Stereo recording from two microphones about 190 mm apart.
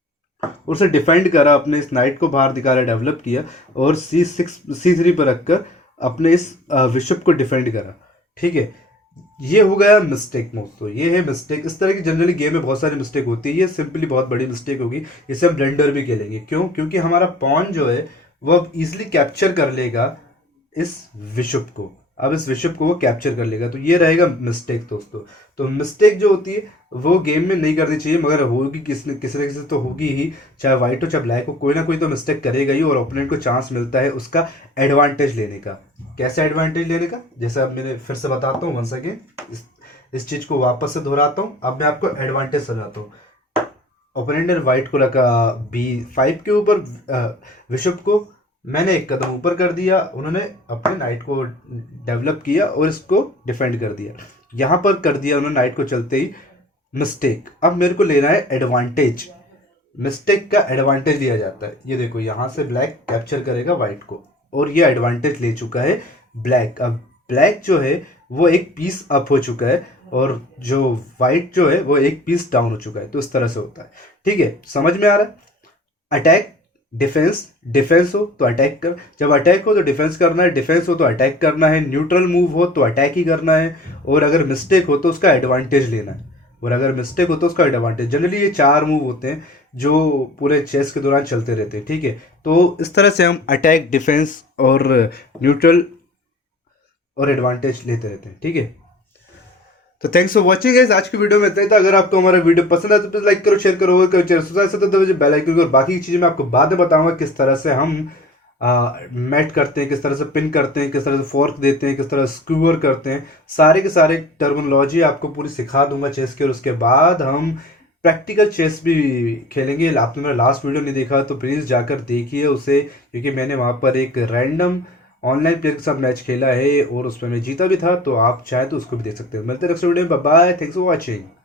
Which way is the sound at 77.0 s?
50° left (ahead or behind).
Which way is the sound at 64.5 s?
45° left (ahead or behind).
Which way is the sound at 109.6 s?
50° left (ahead or behind).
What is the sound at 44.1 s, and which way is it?
Speech, 50° left (ahead or behind).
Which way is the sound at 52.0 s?
50° left (ahead or behind).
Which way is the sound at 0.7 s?
35° left (ahead or behind).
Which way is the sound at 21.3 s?
50° left (ahead or behind).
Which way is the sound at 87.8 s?
50° left (ahead or behind).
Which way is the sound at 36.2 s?
55° left (ahead or behind).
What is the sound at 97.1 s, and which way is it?
Speech, 50° left (ahead or behind).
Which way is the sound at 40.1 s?
45° left (ahead or behind).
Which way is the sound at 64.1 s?
35° left (ahead or behind).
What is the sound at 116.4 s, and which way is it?
Speech, 45° left (ahead or behind).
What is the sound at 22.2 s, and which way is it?
Speech, 50° left (ahead or behind).